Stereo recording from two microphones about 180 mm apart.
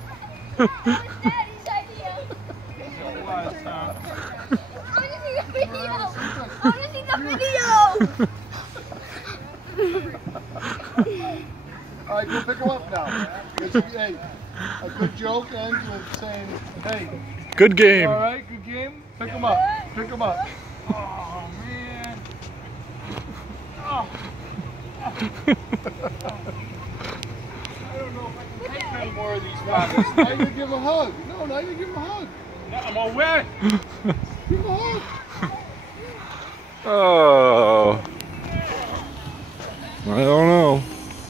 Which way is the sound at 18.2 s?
40° right (ahead or behind).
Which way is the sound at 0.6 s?
15° right (ahead or behind).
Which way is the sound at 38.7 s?
50° right (ahead or behind).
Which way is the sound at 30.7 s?
25° left (ahead or behind).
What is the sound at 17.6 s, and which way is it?
Speech, 10° right (ahead or behind).